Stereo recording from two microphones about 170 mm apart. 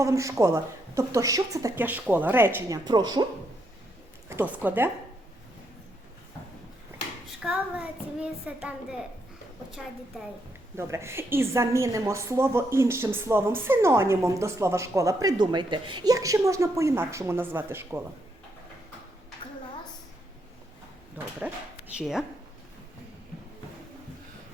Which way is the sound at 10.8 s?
15° right (ahead or behind).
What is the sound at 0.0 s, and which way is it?
A woman's voice, 20° right (ahead or behind).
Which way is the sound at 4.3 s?
10° right (ahead or behind).